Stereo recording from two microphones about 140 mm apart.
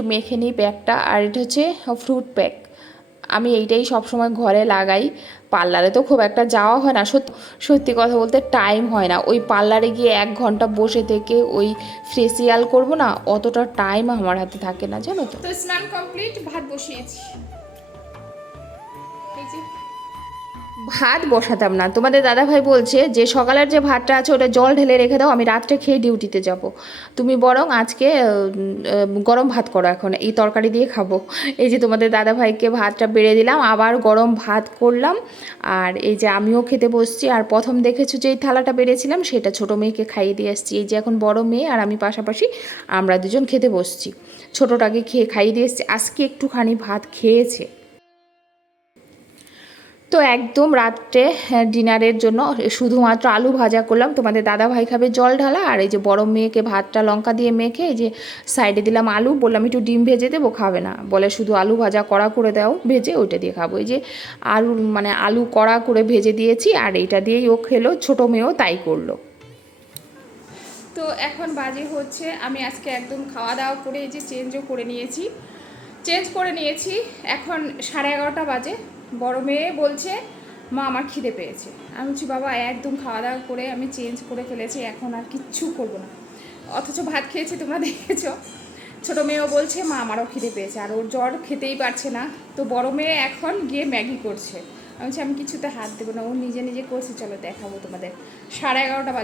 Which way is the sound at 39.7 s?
10° right (ahead or behind).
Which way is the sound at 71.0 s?
5° left (ahead or behind).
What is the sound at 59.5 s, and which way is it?
A woman's voice, 10° right (ahead or behind).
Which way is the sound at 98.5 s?
5° left (ahead or behind).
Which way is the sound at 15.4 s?
15° left (ahead or behind).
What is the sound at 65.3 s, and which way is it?
Speech, 5° right (ahead or behind).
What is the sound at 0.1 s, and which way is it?
A woman's voice, 10° right (ahead or behind).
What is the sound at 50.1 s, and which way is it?
A woman's voice, 10° right (ahead or behind).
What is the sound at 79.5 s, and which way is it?
A woman's voice, 10° left (ahead or behind).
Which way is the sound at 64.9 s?
20° right (ahead or behind).